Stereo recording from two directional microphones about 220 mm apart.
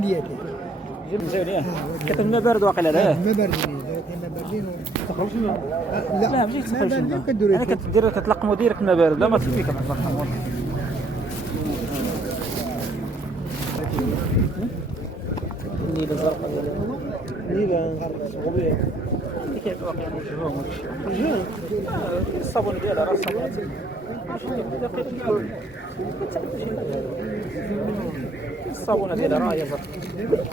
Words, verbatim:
ديالي مزيانين كتبنا بارد واقيلا لا ما باردين ما باردين تخرج لا لا ماشي تخرج انا كدير كتلقمو ديريكت ما بارد لا ما تفيك مع الخمر نيله زرقاء نيله صغيره كيف واقع الجو الجو الصابون ديالها راه الصابون الصابونه ديالها راه هي زرقاء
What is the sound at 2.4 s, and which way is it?
Speech, 10° left (ahead or behind).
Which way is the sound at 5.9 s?
50° left (ahead or behind).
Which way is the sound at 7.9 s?
15° right (ahead or behind).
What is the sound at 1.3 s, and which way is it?
Speech, 30° left (ahead or behind).